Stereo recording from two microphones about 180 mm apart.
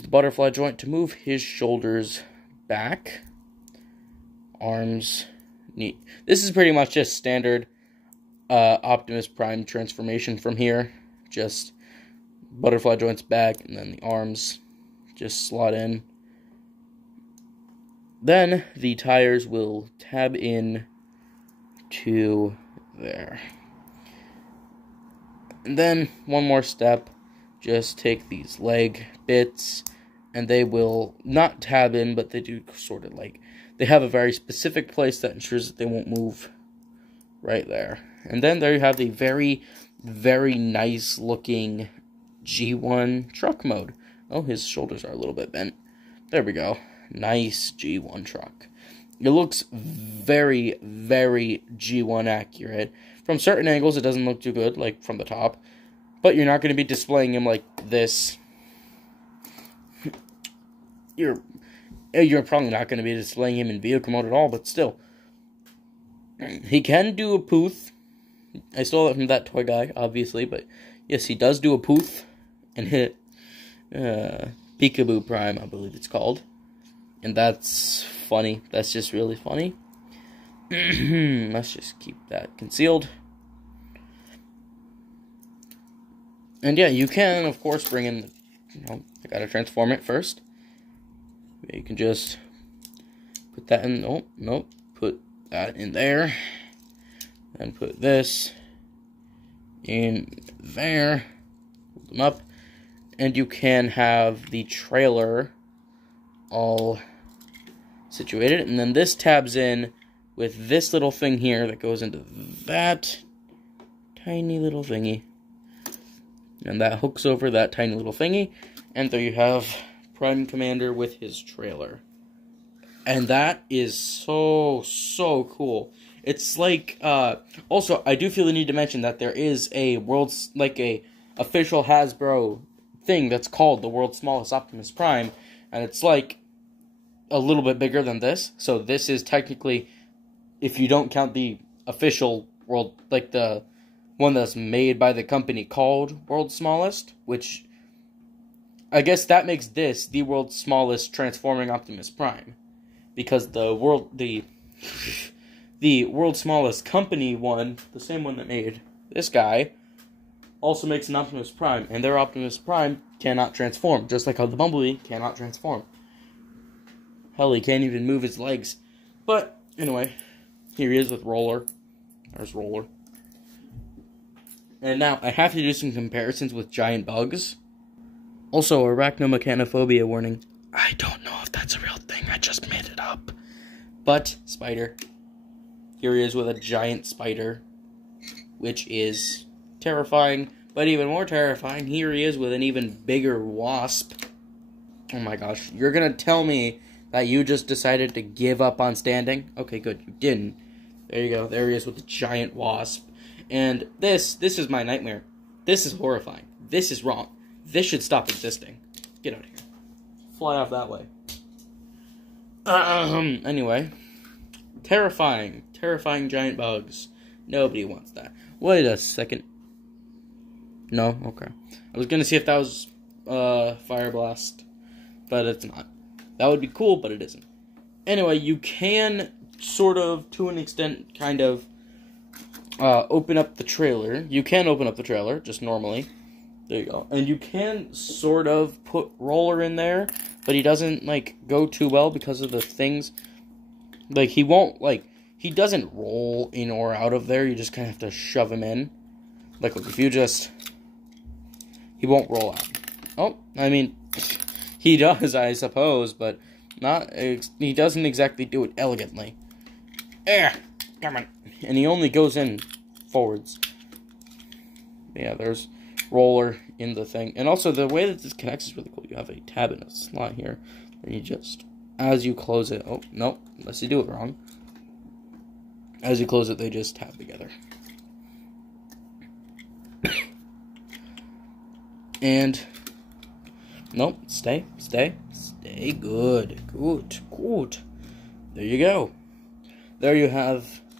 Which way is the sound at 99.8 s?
5° left (ahead or behind).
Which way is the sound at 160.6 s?
30° right (ahead or behind).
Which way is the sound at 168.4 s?
5° right (ahead or behind).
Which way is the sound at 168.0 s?
15° right (ahead or behind).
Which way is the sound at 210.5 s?
15° left (ahead or behind).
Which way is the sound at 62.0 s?
Centre (ahead or behind).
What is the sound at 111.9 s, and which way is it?
Speech, centre (ahead or behind).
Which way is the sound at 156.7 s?
Centre (ahead or behind).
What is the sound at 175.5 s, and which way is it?
Speech, centre (ahead or behind).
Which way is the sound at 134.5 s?
15° left (ahead or behind).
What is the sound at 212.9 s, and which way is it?
Speech, 5° right (ahead or behind).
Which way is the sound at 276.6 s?
50° right (ahead or behind).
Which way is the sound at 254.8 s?
10° right (ahead or behind).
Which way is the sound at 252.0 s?
10° right (ahead or behind).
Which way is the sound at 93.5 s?
5° right (ahead or behind).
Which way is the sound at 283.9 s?
5° right (ahead or behind).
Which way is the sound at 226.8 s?
50° right (ahead or behind).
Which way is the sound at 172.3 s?
50° right (ahead or behind).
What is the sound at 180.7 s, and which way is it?
Speech, 35° left (ahead or behind).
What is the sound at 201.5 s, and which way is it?
Speech, 25° right (ahead or behind).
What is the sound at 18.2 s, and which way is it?
Speech, 5° right (ahead or behind).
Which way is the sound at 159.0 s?
Centre (ahead or behind).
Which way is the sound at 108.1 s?
Centre (ahead or behind).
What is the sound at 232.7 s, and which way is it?
Speech, 10° left (ahead or behind).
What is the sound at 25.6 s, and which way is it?
Speech, centre (ahead or behind).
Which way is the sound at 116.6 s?
5° right (ahead or behind).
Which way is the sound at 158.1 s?
30° right (ahead or behind).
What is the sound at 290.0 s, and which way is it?
Speech, 15° right (ahead or behind).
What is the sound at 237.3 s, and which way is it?
Speech, 30° right (ahead or behind).